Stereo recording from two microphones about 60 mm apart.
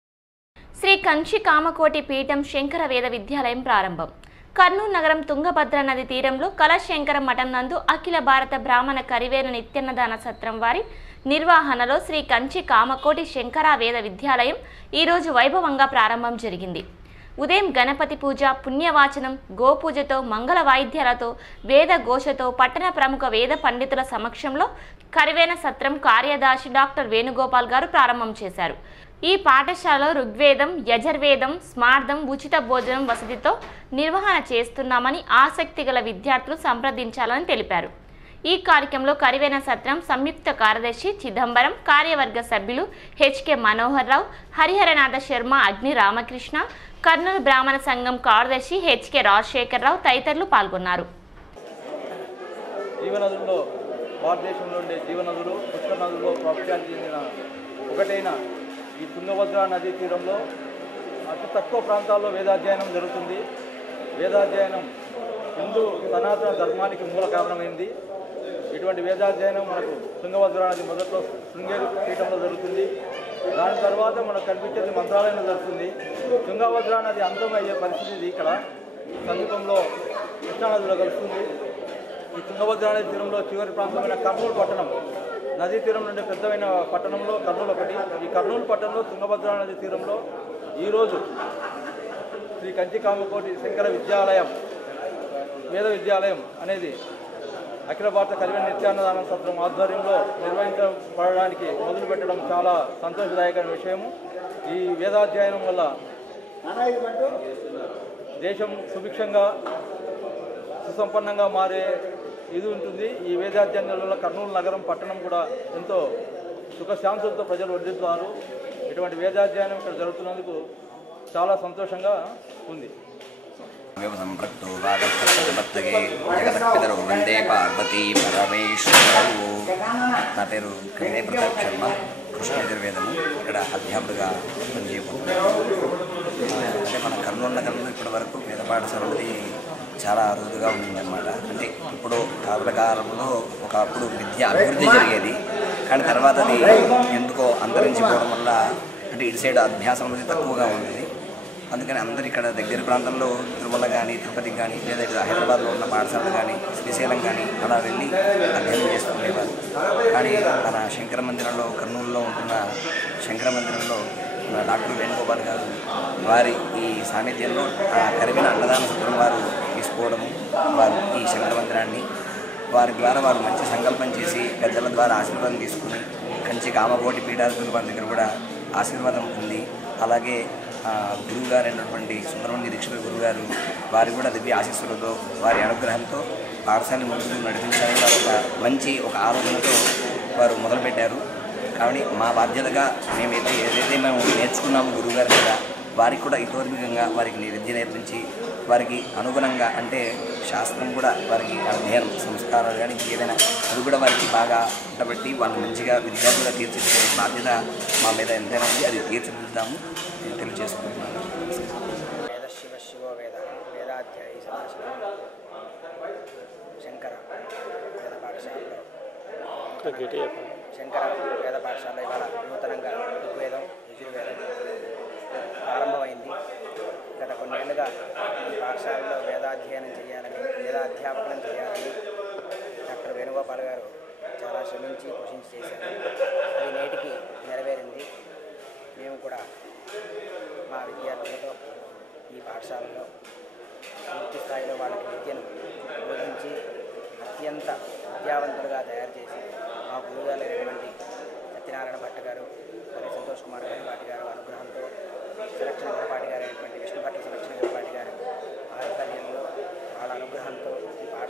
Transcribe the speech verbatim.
శ్రీ కంచి కామకోటి పీఠం శంకర వేద విద్యాలయం ప్రారంభం. కర్నూలు నగరం తుంగభద్ర నది తీరంలో కళశంకర మఠం నందు అఖిల భారత బ్రాహ్మణ కరివేల నిత్యన్నదాన సత్రం వారి నిర్వహణలో శ్రీ కంచి కామకోటి శంకర వేద విద్యాలయం ఈరోజు వైభవంగా ప్రారంభం జరిగింది. ఉదయం గణపతి పూజ, పుణ్యవాచనం, గోపూజతో, మంగళ వాయిద్యాలతో, వేద ఘోషతో పట్టణ ప్రముఖ వేద పండితుల సమక్షంలో కరివేన సత్రం కార్యదర్శి డాక్టర్ వేణుగోపాల్ గారు ప్రారంభం చేశారు. ఈ పాఠశాలలో ఋగ్వేదం, యజుర్వేదం, స్మార్థం, ఉచిత భోజనం వసతితో నిర్వహణ చేస్తున్నామని ఆసక్తి గల విద్యార్థులు సంప్రదించాలని తెలిపారు. ఈ కార్యక్రమంలో కరివేన సత్రం సంయుక్త కార్యదర్శి చిదంబరం, కార్యవర్గ సభ్యులు హెచ్కే మనోహర్ రావు, హరిహరనాథ శర్మ, అగ్ని రామకృష్ణ, కర్నూలు బ్రాహ్మణ సంఘం కార్యదర్శి హెచ్కే రాజశేఖర్ రావు తదితరులు పాల్గొన్నారు. జీవనదుల్లో భారతదేశంలో ఉండే జీవనదులు పుష్కరనదుల్లో ప్రఖ్యాతి చెందిన ఒకటైన ఈ తుంగభద్ర నదీ తీరంలో అతి తక్కువ ప్రాంతాల్లో వేదాధ్యయనం జరుగుతుంది. వేదాధ్యయనం హిందూ సనాతన ధర్మానికి మూల కారణమైంది. ఇటువంటి వేదాధ్యయనం మనకు తుంగభద్ర నది మొదట్లో శృంగేరి పీఠంలో జరుగుతుంది. దాని తర్వాత మనకు కనిపించేది మంత్రాలయంలో జరుగుతుంది. తుంగభద్ర నది అంతమయ్యే పరిస్థితి ఇక్కడ సమీపంలో కృష్ణానదిలో కలుస్తుంది. ఈ తుంగభద్ర నది తీరంలో చివరి ప్రాంతమైన కర్నూలు పట్టణం నదీ తీరం నుండి పెద్దమైన పట్టణంలో కర్నూలు ఒకటి. ఈ కర్నూలు పట్టణంలో తుంగభద్ర నది తీరంలో ఈరోజు శ్రీ కంచి కామకోటి శంకర విద్యాలయం వేద విద్యాలయం అనేది అఖిల భారత కరివేల నిత్యాన్నదాన సత్రం ఆధ్వర్యంలో నిర్వహించబడడానికి మొదలుపెట్టడం చాలా సంతోషదాయకమైన విషయము. ఈ వేదాధ్యయనం వల్ల దేశం సుభిక్షంగా సుసంపన్నంగా మారే ఇది ఉంటుంది. ఈ వేదాధ్యయనం వల్ల కర్నూలు నగరం పట్టణం కూడా ఎంతో సుఖశాంతులతో ప్రజలు వర్ధిస్తున్నారు. ఇటువంటి వేదాధ్యయనం ఇక్కడ జరుగుతున్నందుకు చాలా సంతోషంగా ఉంది. సంపృక్తో భాగవతపత్తగే జగదపితరో వందే పార్వతీ పరమేశ్వరవు. నా పేరు కవిదే ప్రతాప్ శర్మ. కృష్ణ యజుర్వేదము ఇక్కడ అధ్యాపకుడిగా పనిచేయబోతున్నాను. అంటే మన కర్నూలు నగరంలో ఇప్పటి వరకు వేద పాఠశాల అనేది చాలా అరుదుగా ఉందన్నమాట. అంటే ఇప్పుడు ఆ ప్రకారంలో ఒకప్పుడు విద్య అభివృద్ధి జరిగేది, కానీ తర్వాత అది ఎందుకో అంతరించిపోవడం వల్ల అంటే ఇటు సైడ్ అభ్యాసం అనేది తక్కువగా ఉండేది. అందుకని అందరు ఇక్కడ దగ్గర ప్రాంతంలో తిరుమల కానీ, తిరుపతికి కానీ, లేదా ఇక్కడ హైదరాబాద్లో ఉన్న పాఠశాలలు కానీ, శ్రీశైలం కానీ అలా వెళ్ళి అధ్యయనం చేసుకునేవారు. కానీ మన శంకర మందిరంలో కర్నూలులో ఉంటున్న శంకర మందిరంలో డాక్టర్ వేణుగోపాల్ గారు వారి ఈ సాన్నిధ్యంలో కరివేన అన్నదాన సత్రం వారు తీసుకోవడము, వారు ఈ శంకర మందిరాన్ని వారి ద్వారా వారు మంచి సంకల్పం చేసి పెద్దల ద్వారా ఆశీర్వాదం తీసుకుని కంచి కామకోటి పీఠాధిపతుల వారి దగ్గర కూడా ఆశీర్వాదం ఉంది. అలాగే గురువు గారు అయినటువంటి సుబ్రహ్మణ్య దీక్షితుల గురువు గారు వారి కూడా దివ్య ఆశీస్సులతో వారి అనుగ్రహంతో పాఠశాలని ముందుకు నడిపించాలని వారు ఒక మంచి ఒక ఆలోచనతో వారు మొదలుపెట్టారు. కాబట్టి మా బాధ్యతగా మేమైతే ఏదైతే మేము నేర్చుకున్నామో గురువుగారి మీద వారికి కూడా ఇతోర్మికంగా వారికి విద్య నేర్పించి వారికి అనుగుణంగా అంటే శాస్త్రం కూడా వారికి అధ్యయనం సంస్కారాలు కానీ ఏదైనా అది కూడా వారికి బాగా ఉండబట్టి వాళ్ళు మంచిగా విద్యార్థులుగా తీర్చిదిద్దే బాధ్యత మా మీద ఎంతైనా ఉంది. అది తీర్చిదిద్దాము తెలియజేసుకుంటున్నాను. వేద శివ శివ వేద వేదాధ్యాయి సదాశివ శంకర వేద పాఠశాలలో శంకర వేద పాఠశాల ఇవాళ నూతనంగా ఋగ్వేదం, యజుర్వేదం ప్రారంభమైంది. గత కొన్నేళ్లుగా ఈ పాఠశాలలో వేదాధ్యయనం చేయాలని, వేదాధ్యాపకం చేయాలని డాక్టర్ వేణుగోపాల్ గారు చాలా శ్రమించి కృషించి చేశారు. అది నేటికి నెరవేరింది. మేము కూడా మా విద్యార్థులతో ఈ పాఠశాలలో పూర్తి స్థాయిలో వాళ్ళకి విద్యను బోధించి అత్యంత విద్యావంతులుగా తయారు చేసి మా గురువుగారు అయినటువంటి సత్యనారాయణ భట్ గారు, మరి సంతోష్ కుమార్ గారి పాటి గారు అనుగ్రహంతో సులక్షణ గణపాటి గారు అయినటువంటి విష్ణుభట్ల సులక్షణ గణపాటి గారు ఆధ్వర్యంలో వాళ్ళ అనుగ్రహంతో ఈ పాఠశాల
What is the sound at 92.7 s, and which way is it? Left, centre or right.
A man's voice, left.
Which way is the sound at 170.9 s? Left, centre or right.
Left.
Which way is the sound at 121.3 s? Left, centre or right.
Left.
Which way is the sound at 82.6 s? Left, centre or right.
Centre.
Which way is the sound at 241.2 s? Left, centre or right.
Centre.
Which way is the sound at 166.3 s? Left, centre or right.
Centre.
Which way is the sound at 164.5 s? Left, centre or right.
Left.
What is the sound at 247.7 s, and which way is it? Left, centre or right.
A man's voice, left.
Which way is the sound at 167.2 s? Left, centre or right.
Left.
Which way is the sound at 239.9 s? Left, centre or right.
Left.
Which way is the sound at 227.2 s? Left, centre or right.
Left.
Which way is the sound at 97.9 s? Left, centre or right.
Left.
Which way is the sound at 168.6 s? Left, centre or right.
Centre.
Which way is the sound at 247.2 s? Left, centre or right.
Left.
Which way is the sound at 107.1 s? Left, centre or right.
Left.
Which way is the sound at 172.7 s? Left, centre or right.
Centre.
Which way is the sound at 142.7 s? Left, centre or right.
Centre.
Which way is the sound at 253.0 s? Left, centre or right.
Centre.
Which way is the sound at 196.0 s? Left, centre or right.
Centre.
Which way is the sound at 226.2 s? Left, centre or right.
Left.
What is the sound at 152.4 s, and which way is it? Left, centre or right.
A man's voice, left.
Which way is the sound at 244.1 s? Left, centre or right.
Left.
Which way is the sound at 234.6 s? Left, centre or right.
Left.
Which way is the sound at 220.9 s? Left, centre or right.
Left.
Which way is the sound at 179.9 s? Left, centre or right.
Left.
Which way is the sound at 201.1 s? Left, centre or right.
Left.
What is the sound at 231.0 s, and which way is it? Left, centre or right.
A man's voice, left.